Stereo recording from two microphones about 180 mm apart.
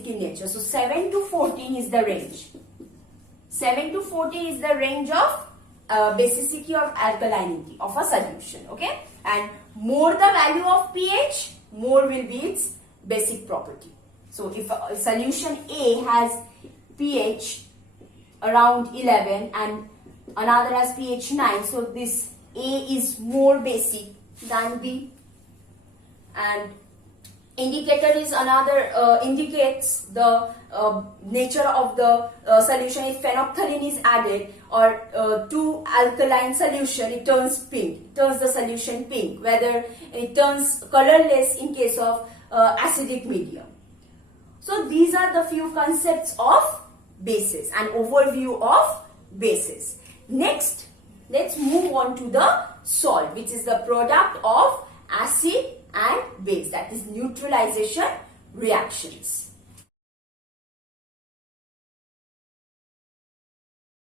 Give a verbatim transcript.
in nature. So seven to fourteen is the range. seven to fourteen is the range of uh, basicity or alkalinity of a solution. Okay, and more the value of pH, more will be its basic property. So if a solution A has pH around eleven and another has pH nine, so this A is more basic than B, and indicator is another uh, indicates the uh, nature of the uh, solution. If phenolphthalein is added or uh, to alkaline solution, it turns pink, it turns the solution pink, whether it turns colorless in case of uh, acidic medium. So these are the few concepts of bases, an overview of bases. Next, let's move on to the salt, which is the product of acid and base, that is neutralization reactions.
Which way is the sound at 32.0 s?
20° right (ahead or behind).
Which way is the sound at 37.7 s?
25° right (ahead or behind).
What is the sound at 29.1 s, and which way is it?
A woman's voice, 20° right (ahead or behind).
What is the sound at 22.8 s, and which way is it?
A woman's voice, 10° right (ahead or behind).